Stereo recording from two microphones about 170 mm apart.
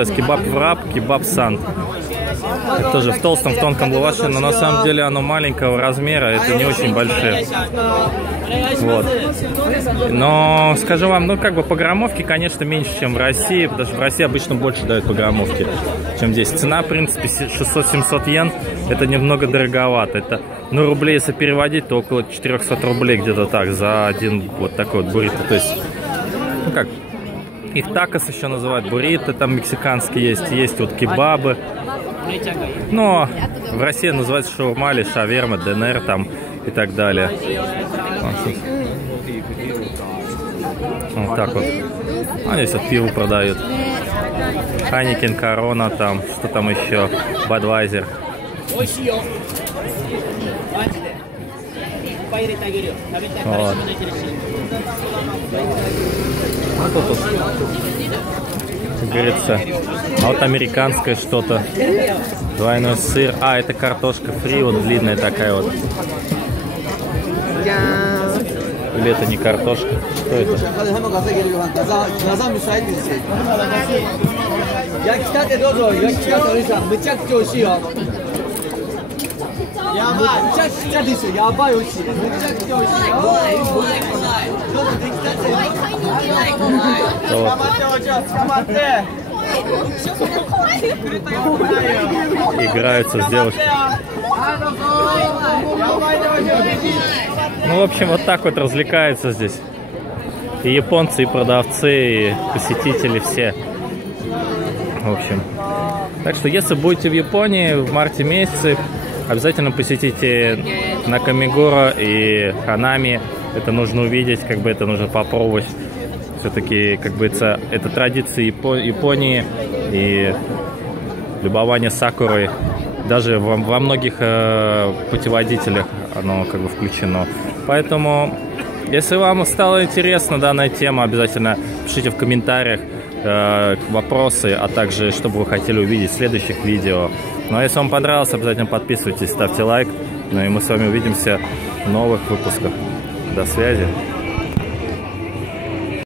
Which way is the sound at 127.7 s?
20° right (ahead or behind).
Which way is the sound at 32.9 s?
15° right (ahead or behind).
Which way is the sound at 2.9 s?
20° right (ahead or behind).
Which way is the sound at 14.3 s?
25° right (ahead or behind).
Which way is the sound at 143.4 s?
15° right (ahead or behind).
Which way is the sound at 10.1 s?
20° right (ahead or behind).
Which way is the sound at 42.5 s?
15° right (ahead or behind).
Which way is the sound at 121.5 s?
20° right (ahead or behind).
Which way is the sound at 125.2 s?
20° right (ahead or behind).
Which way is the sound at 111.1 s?
15° right (ahead or behind).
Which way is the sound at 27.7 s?
15° right (ahead or behind).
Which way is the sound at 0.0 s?
15° right (ahead or behind).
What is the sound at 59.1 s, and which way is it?
A man's voice, 10° right (ahead or behind).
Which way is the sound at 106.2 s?
15° right (ahead or behind).